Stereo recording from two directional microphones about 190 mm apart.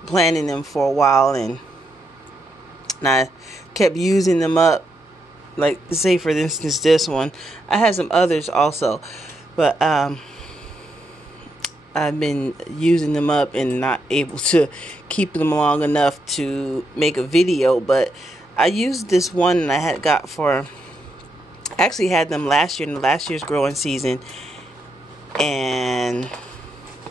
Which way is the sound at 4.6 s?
15° left (ahead or behind).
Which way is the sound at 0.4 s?
20° left (ahead or behind).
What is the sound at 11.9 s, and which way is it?
Speech, centre (ahead or behind).